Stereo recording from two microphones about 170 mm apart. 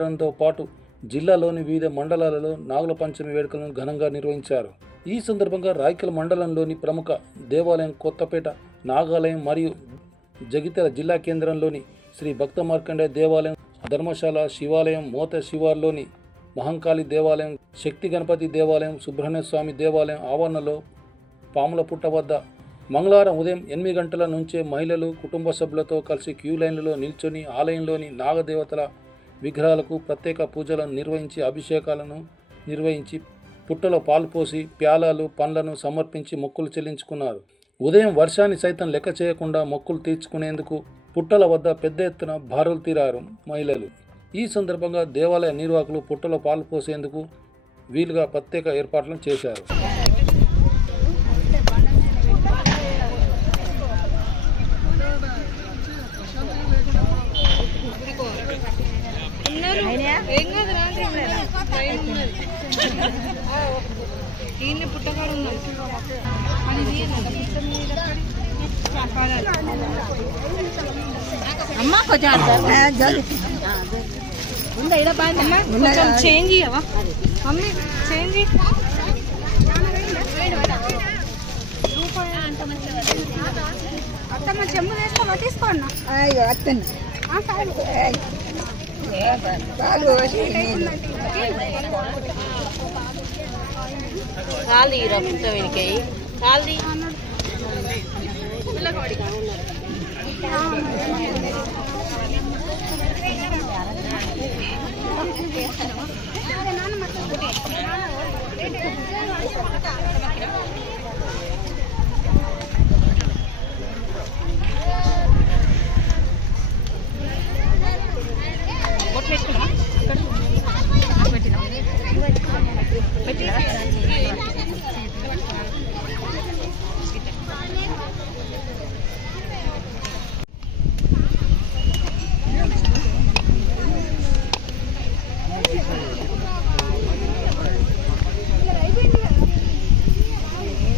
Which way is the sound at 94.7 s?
60° left (ahead or behind).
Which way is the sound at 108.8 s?
35° left (ahead or behind).